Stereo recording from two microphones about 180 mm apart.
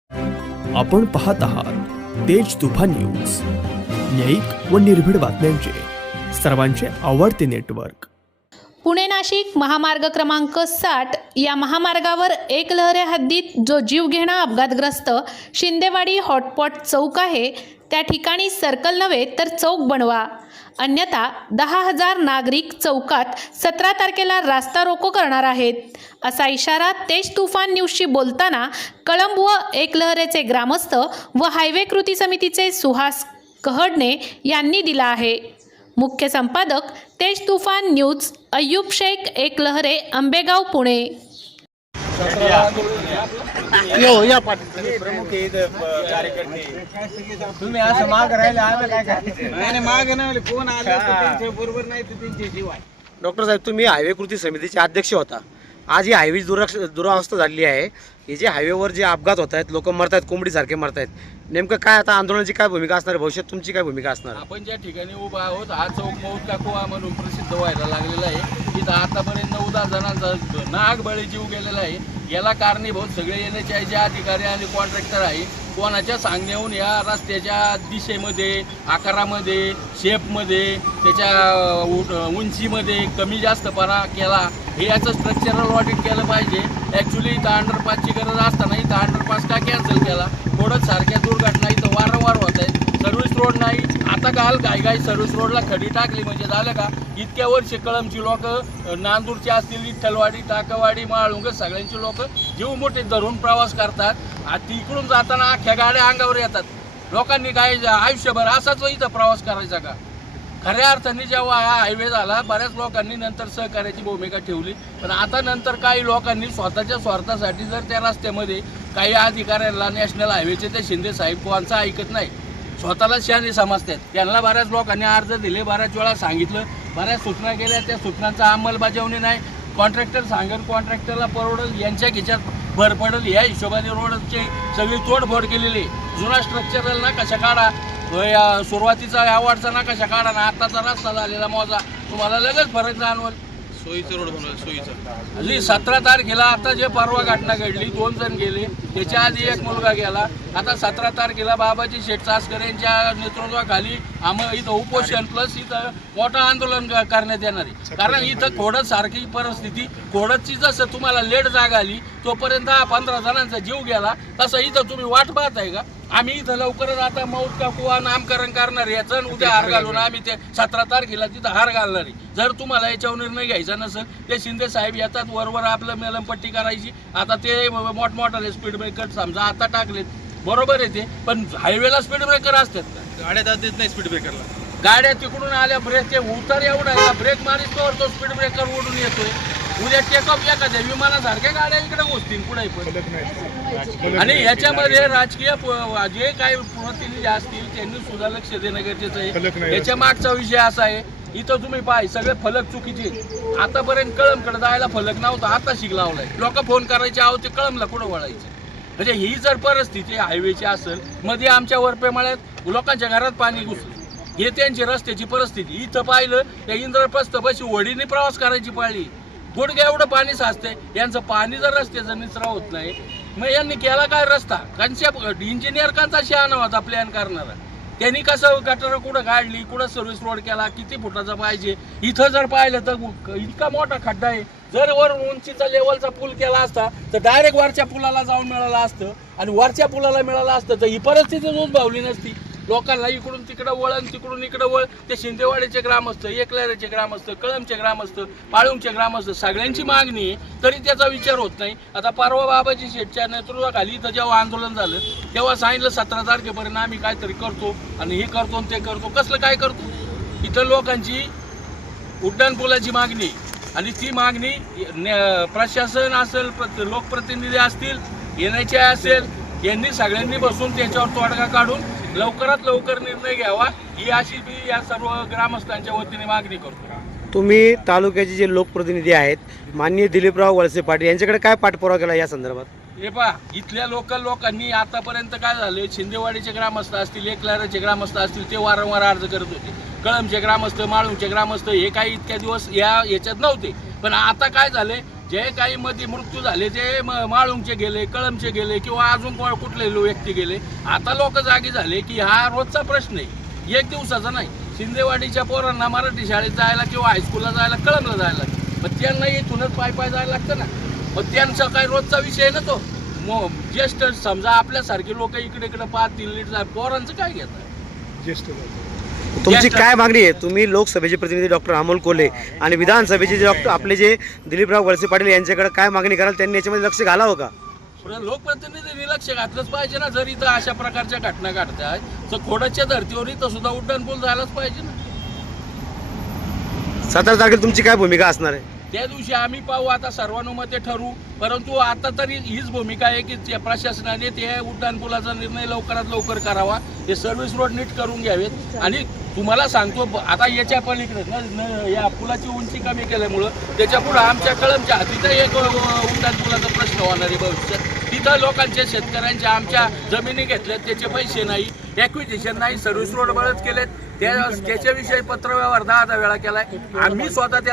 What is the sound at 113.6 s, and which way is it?
Speech, centre (ahead or behind).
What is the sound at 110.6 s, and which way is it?
Speech, 30° left (ahead or behind).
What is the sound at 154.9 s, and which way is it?
Speech, 30° left (ahead or behind).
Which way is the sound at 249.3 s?
35° left (ahead or behind).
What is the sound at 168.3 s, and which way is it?
Speech, 20° left (ahead or behind).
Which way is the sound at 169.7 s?
5° right (ahead or behind).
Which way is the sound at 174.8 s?
Centre (ahead or behind).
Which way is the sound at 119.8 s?
25° left (ahead or behind).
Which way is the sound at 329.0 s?
Centre (ahead or behind).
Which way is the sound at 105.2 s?
35° left (ahead or behind).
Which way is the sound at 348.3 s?
30° left (ahead or behind).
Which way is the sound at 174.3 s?
30° left (ahead or behind).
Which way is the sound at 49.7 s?
30° left (ahead or behind).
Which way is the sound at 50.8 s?
70° left (ahead or behind).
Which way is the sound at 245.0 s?
40° left (ahead or behind).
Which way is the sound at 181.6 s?
35° left (ahead or behind).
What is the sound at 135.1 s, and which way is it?
Speech, 35° left (ahead or behind).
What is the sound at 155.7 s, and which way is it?
Speech, centre (ahead or behind).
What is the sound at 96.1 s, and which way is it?
Speech, 35° left (ahead or behind).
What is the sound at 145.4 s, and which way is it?
Speech, 30° left (ahead or behind).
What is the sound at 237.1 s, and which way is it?
A man's voice, 40° right (ahead or behind).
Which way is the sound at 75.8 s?
Centre (ahead or behind).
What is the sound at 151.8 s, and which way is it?
Speech, 30° left (ahead or behind).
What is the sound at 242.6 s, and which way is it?
Speech, 25° right (ahead or behind).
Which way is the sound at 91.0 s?
30° left (ahead or behind).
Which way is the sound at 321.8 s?
10° left (ahead or behind).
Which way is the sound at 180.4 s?
Centre (ahead or behind).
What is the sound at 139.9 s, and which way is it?
Speech, 35° left (ahead or behind).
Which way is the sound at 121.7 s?
5° right (ahead or behind).